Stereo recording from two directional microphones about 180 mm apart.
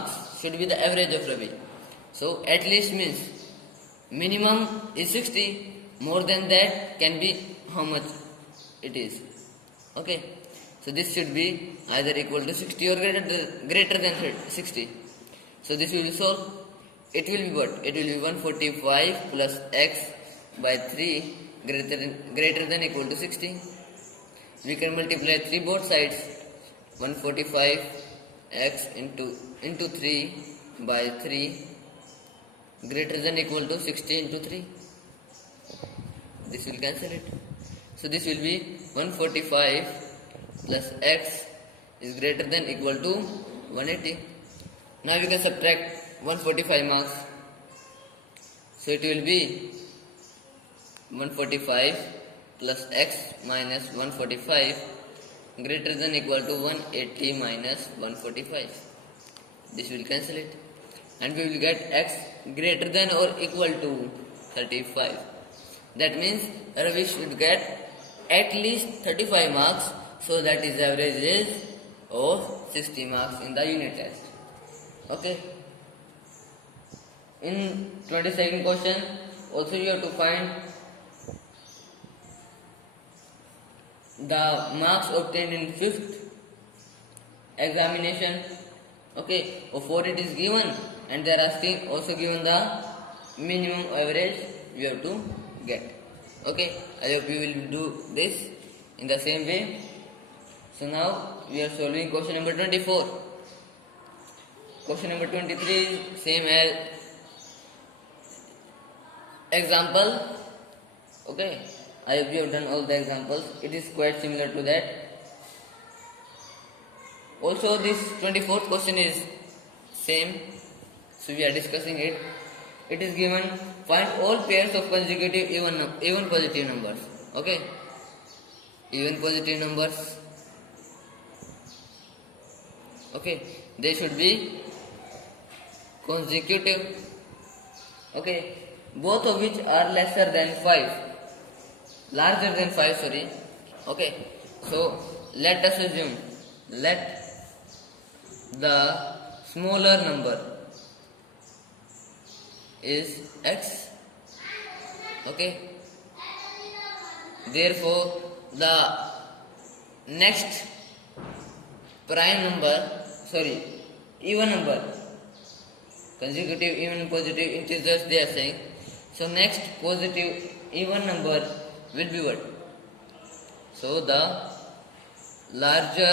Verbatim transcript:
should be the average of Rabi. So at least means minimum is sixty, more than that can be how much it is. Okay, so this should be either equal to sixty or greater than, greater than sixty. So this will be solved. It will be what? It will be one hundred forty-five plus x by three greater than, greater than equal to sixty. We can multiply three both sides. one hundred forty-five x into into three by three greater than equal to sixty into three. This will cancel it. So this will be one hundred forty-five plus x is greater than equal to one hundred eighty. Now we can subtract one hundred forty-five marks. So it will be one hundred forty-five plus x minus one hundred forty-five greater than equal to one hundred eighty minus one hundred forty-five. This will cancel it, and we will get x greater than or equal to thirty-five. That means Ravi should get at least thirty-five marks, so that his average is of sixty marks in the unit test. Okay. In twenty-second question, also you have to find the marks obtained in fifth examination. Okay, for it is given, and they are asking also given the minimum average you have to get. Okay, I hope you will do this in the same way. So now we are solving question number twenty-four. Question number twenty-three is same as example. Okay, I hope you have done all the examples. It is quite similar to that. Also this twenty-fourth question is same, so we are discussing it. It is given, find all pairs of consecutive even, even positive numbers. Okay, even positive numbers. Okay, they should be consecutive. Okay, both of which are lesser than five, larger than five, sorry. Okay, so let us assume, let the smaller number is x. Okay, therefore the next prime number, sorry, even number, consecutive even positive integers they are saying. So next positive even number will be what? So the larger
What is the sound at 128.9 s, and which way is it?
A man's voice, 55° right (ahead or behind).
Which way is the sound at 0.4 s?
45° right (ahead or behind).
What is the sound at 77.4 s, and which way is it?
A man's voice, 50° right (ahead or behind).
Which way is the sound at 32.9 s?
55° right (ahead or behind).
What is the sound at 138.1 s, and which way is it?
A man's voice, 55° right (ahead or behind).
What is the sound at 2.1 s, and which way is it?
A man's voice, 55° right (ahead or behind).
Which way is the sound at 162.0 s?
55° right (ahead or behind).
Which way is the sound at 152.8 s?
60° right (ahead or behind).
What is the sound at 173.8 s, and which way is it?
A man's voice, 60° right (ahead or behind).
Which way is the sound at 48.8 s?
55° right (ahead or behind).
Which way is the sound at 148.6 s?
60° right (ahead or behind).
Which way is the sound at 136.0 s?
55° right (ahead or behind).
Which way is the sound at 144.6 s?
60° right (ahead or behind).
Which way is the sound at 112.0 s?
55° right (ahead or behind).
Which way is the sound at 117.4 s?
55° right (ahead or behind).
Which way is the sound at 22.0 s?
55° right (ahead or behind).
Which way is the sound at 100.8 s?
60° right (ahead or behind).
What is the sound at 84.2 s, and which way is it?
A man's voice, 55° right (ahead or behind).